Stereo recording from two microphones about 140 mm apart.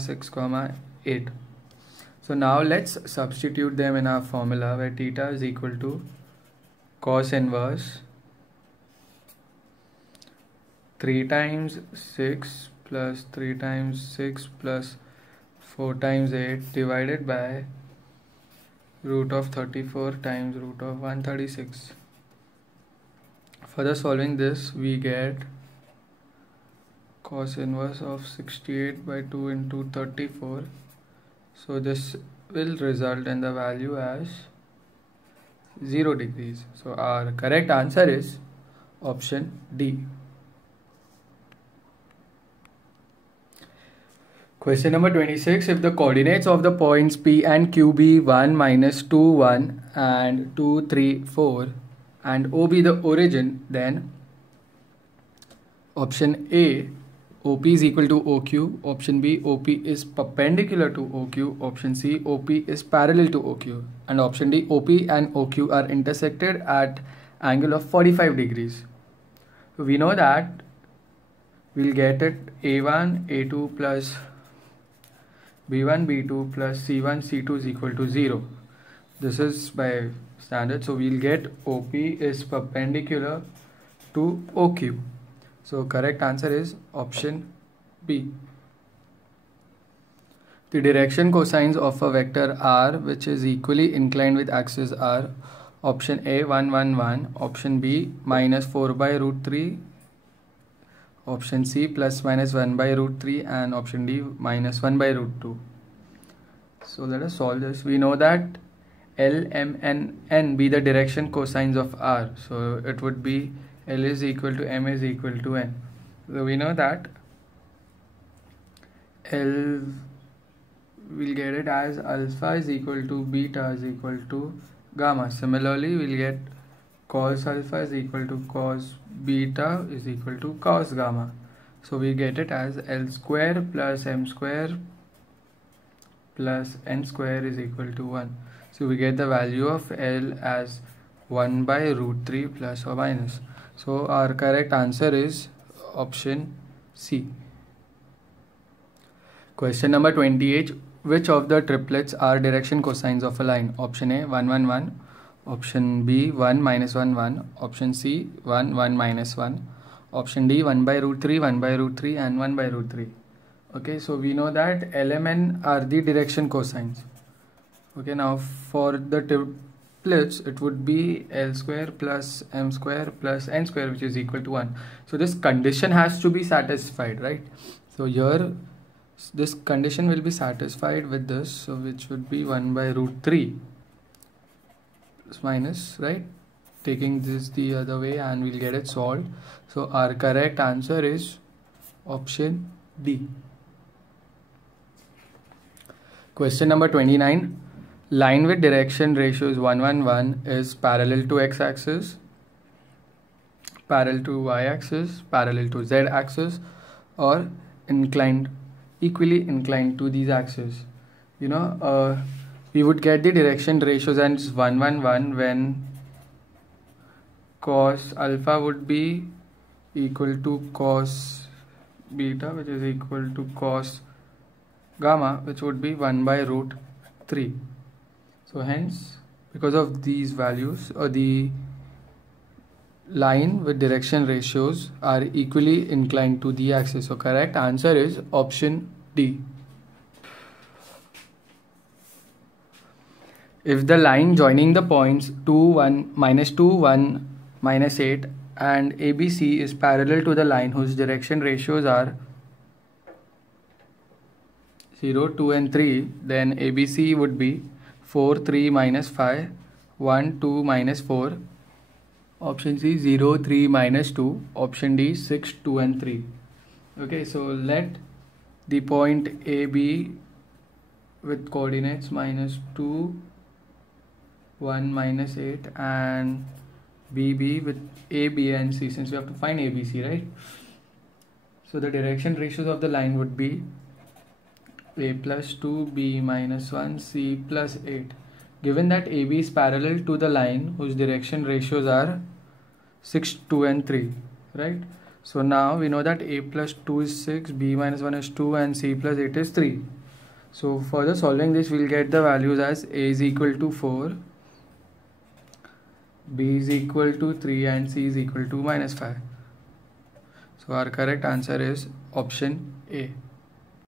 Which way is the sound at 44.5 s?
15° right (ahead or behind).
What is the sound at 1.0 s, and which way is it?
Speech, 5° left (ahead or behind).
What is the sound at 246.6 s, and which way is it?
Speech, 45° left (ahead or behind).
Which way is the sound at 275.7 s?
10° left (ahead or behind).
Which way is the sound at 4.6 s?
Centre (ahead or behind).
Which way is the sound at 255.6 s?
25° left (ahead or behind).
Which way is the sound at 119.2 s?
10° left (ahead or behind).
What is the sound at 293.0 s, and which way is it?
Speech, 5° left (ahead or behind).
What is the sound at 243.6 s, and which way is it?
Speech, centre (ahead or behind).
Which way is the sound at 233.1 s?
30° right (ahead or behind).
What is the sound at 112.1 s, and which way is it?
Speech, 5° left (ahead or behind).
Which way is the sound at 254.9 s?
50° left (ahead or behind).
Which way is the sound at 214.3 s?
Centre (ahead or behind).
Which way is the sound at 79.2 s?
10° right (ahead or behind).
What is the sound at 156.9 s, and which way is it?
Speech, 30° right (ahead or behind).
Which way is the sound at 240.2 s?
5° left (ahead or behind).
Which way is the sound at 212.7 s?
20° right (ahead or behind).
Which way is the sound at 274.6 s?
35° left (ahead or behind).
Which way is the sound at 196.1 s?
30° right (ahead or behind).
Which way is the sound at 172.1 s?
20° right (ahead or behind).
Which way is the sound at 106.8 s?
25° left (ahead or behind).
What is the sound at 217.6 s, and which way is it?
Speech, 10° left (ahead or behind).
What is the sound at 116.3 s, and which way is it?
Speech, centre (ahead or behind).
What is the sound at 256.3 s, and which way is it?
Speech, 5° left (ahead or behind).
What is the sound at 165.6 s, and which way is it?
Speech, 15° right (ahead or behind).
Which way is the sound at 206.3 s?
30° right (ahead or behind).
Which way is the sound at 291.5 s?
40° left (ahead or behind).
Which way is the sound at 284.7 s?
30° left (ahead or behind).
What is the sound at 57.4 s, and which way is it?
Speech, 35° right (ahead or behind).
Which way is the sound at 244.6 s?
50° left (ahead or behind).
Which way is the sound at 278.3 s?
30° left (ahead or behind).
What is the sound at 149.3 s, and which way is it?
Speech, 15° right (ahead or behind).